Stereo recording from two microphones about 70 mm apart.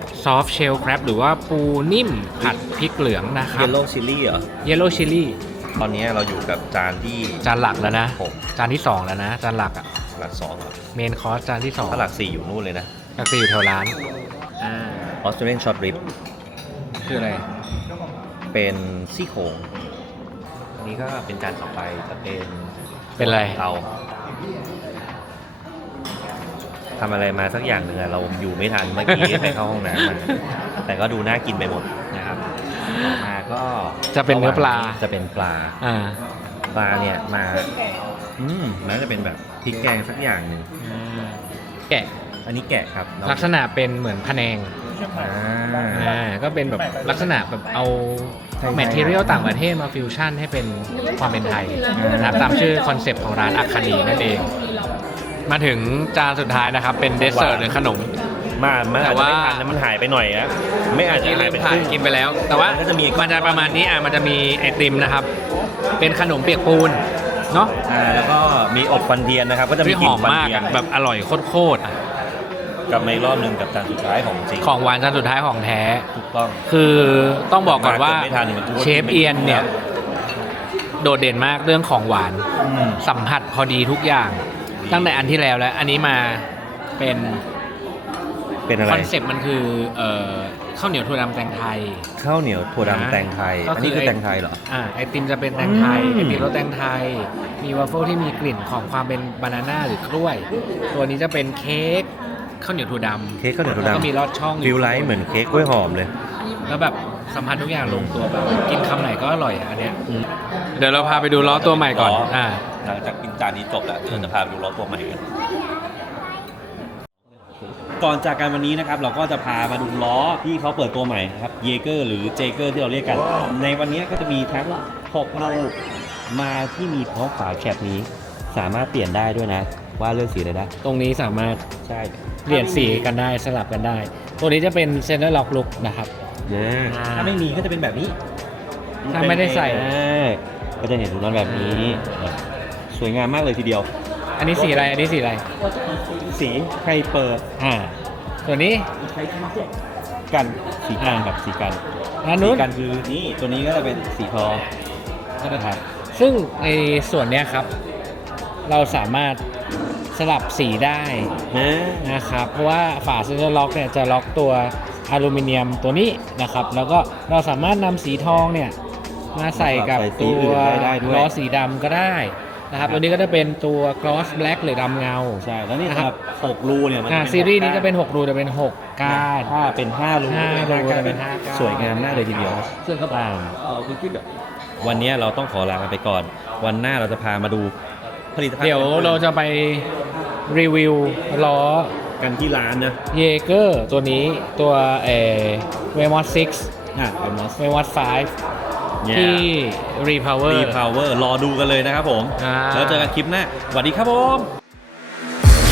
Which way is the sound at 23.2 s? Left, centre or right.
Centre.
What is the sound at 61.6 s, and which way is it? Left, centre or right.
Speech, centre.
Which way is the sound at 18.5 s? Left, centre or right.
Right.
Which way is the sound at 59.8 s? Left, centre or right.
Right.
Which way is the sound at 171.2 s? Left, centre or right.
Centre.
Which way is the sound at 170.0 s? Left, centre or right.
Right.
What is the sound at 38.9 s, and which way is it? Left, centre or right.
Speech, right.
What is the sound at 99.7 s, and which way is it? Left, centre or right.
A man's voice, centre.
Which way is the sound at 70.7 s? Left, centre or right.
Centre.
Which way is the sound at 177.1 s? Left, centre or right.
Centre.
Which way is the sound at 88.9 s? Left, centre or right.
Centre.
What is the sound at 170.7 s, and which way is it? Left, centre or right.
Speech, centre.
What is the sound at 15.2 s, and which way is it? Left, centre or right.
Speech, right.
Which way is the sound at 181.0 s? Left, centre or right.
Centre.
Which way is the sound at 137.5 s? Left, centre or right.
Right.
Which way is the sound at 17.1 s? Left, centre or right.
Centre.